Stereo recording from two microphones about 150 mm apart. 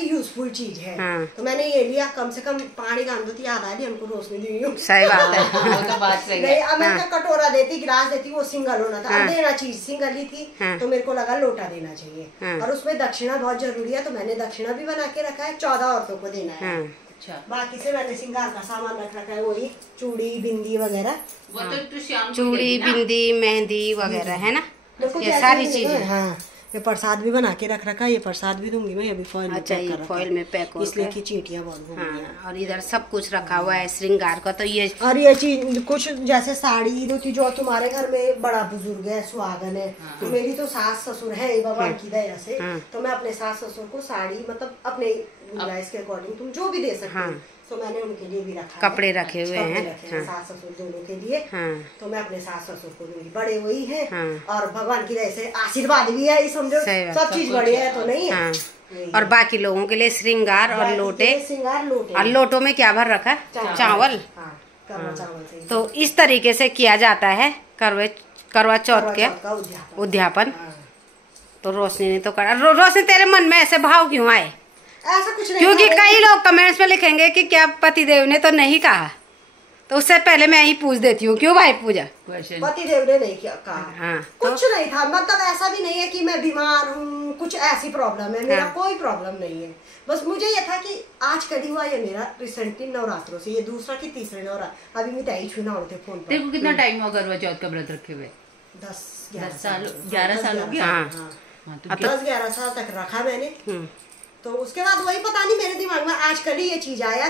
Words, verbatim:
Useful चीज है। हाँ। तो मैंने ये लिया, कम से कम पहाड़ी गांधो थी, याद आ रही हमको रोशनी दी हूँ। सही बात है। तो बात सही है। अब मैं कटोरा देती, गिलास देती, वो सिंगल होना था। अब देना चीज सिंगल ही थी, तो मेरे को लगा लोटा देना चाहिए। और उसमें दक्षिणा बहुत जरूरी है, तो मैंने दक्षिणा भी बना के रखा है, चौदह औरतों को देना है। अच्छा। बाकी से मैंने श्रृंगार का सामान रख रखा है, वही चूड़ी बिंदी वगैरह। वो तो चूड़ी बिंदी मेहंदी वगैरह है ना, ये सारी चीजें। हाँ, ये प्रसाद भी बना के रख रखा है, ये प्रसाद भी दूंगी मैं, अभी फॉइल में पैक कर फॉइल में पैक हो, इसलिए कि चींटियां बहुत घूम रही हैं। और इधर सब कुछ रखा हुआ है श्रृंगार का। तो ये और ये चीज कुछ जैसे साड़ी होती, जो तुम्हारे घर में बड़ा बुजुर्ग है, सुहागन है, तो मेरी तो सास ससुर है भगवान की दया से, तो मैं अपने सास ससुर को साड़ी, मतलब अपने गुंजाइश के अकॉर्डिंग तुम जो भी दे सकते हो, तो मैंने उनके लिए भी रखा, कपड़े रखे हुए हैं सास ससुर दोनों के लिए। तो मैं अपने सास ससुर को दूंगी, बड़े वही है और भगवान की दया से आशीर्वाद भी है, समझो सब चीज बढ़िया है तो नहीं है। और बाकी लोगों के लिए श्रृंगार और लोटे, श्रृंगार लोटे, और लोटों में क्या भर रखा, चावल। तो इस तरीके से किया जाता है करवा करवा चौथ के उद्यापन। तो रोशनी ने तो करा। रो, रोशनी तेरे मन में ऐसे भाव क्यों आए? ऐसा कुछ नहीं, क्योंकि कई लोग कमेंट्स में लिखेंगे कि क्या पतिदेव ने तो नहीं कहा, तो उससे पहले मैं ही पूछ देती हूँ, क्यों भाई पूजा? पतिदेव ने नहीं किया कहा। हाँ, कुछ तो? नहीं था, मतलब ऐसा भी नहीं है कि मैं बीमार हूँ, कुछ ऐसी प्रॉब्लम है, मेरा हाँ। कोई प्रॉब्लम नहीं है। बस मुझे ये था कि आज कभी हुआ ये मेरा रिसेंटली नवरात्रों से, ये दूसरा की तीसरे नवरात्र, अभी मिताई छूना होते फोन पर। देखो कितना टाइम हुआ करवा चौथ का व्रत रखे हुए, दस दस साल ग्यारह साल हो गया। दस ग्यारह साल तक रखा मैंने। तो उसके बाद वही पता नहीं मेरे दिमाग में आज कल ही ये चीज आया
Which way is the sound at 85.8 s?
Centre (ahead or behind).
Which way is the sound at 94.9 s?
5° right (ahead or behind).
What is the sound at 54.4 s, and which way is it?
A woman's voice, 5° right (ahead or behind).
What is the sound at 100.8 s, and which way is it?
Speech, 5° left (ahead or behind).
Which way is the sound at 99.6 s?
60° right (ahead or behind).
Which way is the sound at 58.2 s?
20° left (ahead or behind).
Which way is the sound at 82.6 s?
5° left (ahead or behind).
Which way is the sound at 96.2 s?
80° right.